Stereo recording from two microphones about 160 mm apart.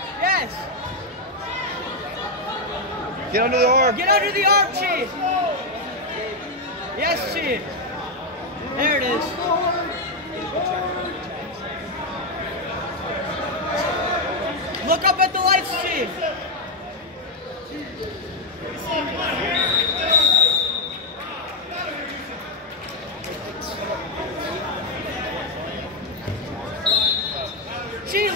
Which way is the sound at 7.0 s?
85° right.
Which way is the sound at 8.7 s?
60° right (ahead or behind).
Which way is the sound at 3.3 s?
80° right.